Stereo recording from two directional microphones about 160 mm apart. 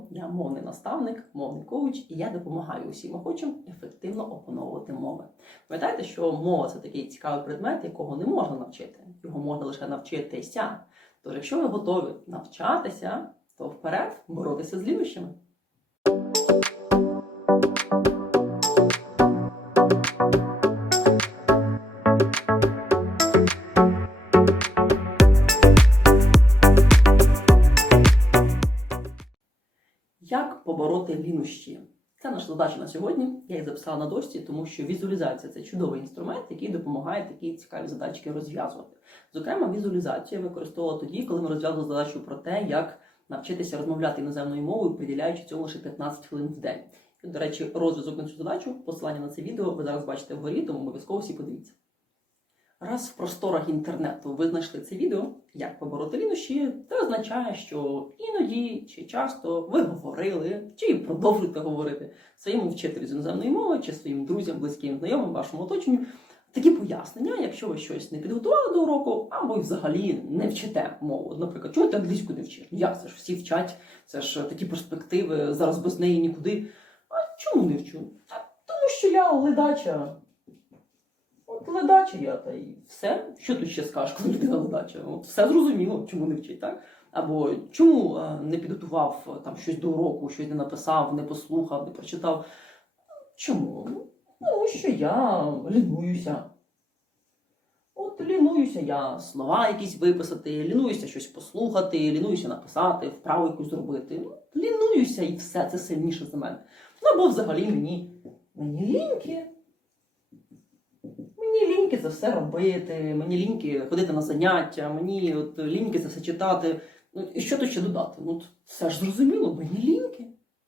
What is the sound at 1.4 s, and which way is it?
Speech, 5° right (ahead or behind).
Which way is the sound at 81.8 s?
5° left (ahead or behind).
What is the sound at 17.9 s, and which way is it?
Music, 15° right (ahead or behind).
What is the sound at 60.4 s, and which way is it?
Speech, centre (ahead or behind).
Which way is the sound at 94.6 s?
10° left (ahead or behind).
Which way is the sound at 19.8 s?
15° right (ahead or behind).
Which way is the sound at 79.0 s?
10° left (ahead or behind).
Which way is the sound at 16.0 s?
15° right (ahead or behind).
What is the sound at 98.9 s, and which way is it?
Speech, 5° right (ahead or behind).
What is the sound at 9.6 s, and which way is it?
Speech, centre (ahead or behind).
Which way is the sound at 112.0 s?
5° left (ahead or behind).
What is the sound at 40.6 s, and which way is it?
Speech, 10° right (ahead or behind).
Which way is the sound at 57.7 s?
10° right (ahead or behind).